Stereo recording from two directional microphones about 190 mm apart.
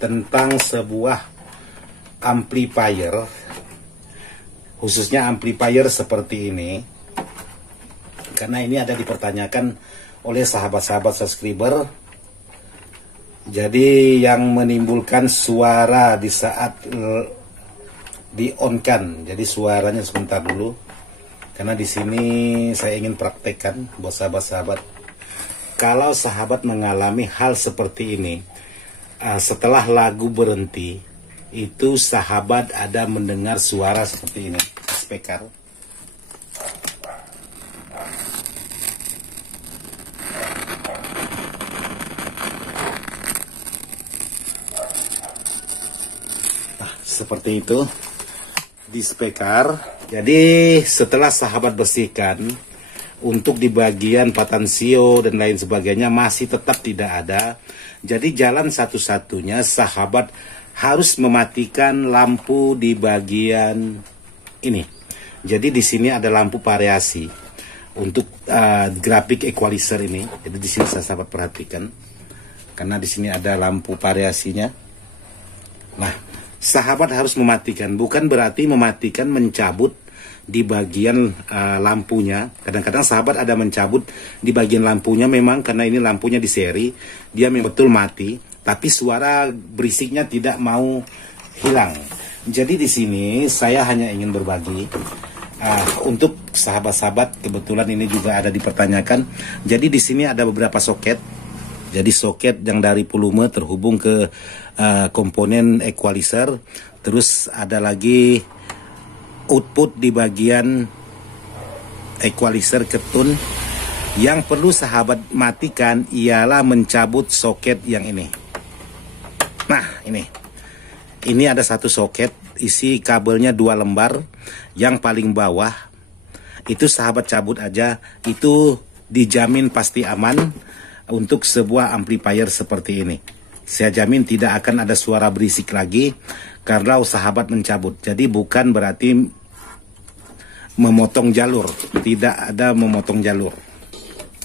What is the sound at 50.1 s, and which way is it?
Speech, 45° left (ahead or behind).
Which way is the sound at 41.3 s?
30° right (ahead or behind).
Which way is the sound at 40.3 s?
Centre (ahead or behind).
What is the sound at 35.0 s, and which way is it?
Speech, 45° left (ahead or behind).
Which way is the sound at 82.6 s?
50° left (ahead or behind).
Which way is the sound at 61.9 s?
50° left (ahead or behind).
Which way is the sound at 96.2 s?
40° left (ahead or behind).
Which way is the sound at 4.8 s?
35° left (ahead or behind).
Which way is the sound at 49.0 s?
20° left (ahead or behind).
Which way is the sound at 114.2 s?
55° left (ahead or behind).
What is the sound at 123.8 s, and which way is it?
Speech, 60° left (ahead or behind).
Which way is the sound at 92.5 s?
40° left (ahead or behind).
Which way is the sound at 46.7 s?
35° left (ahead or behind).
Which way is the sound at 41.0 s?
25° right (ahead or behind).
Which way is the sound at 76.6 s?
40° left (ahead or behind).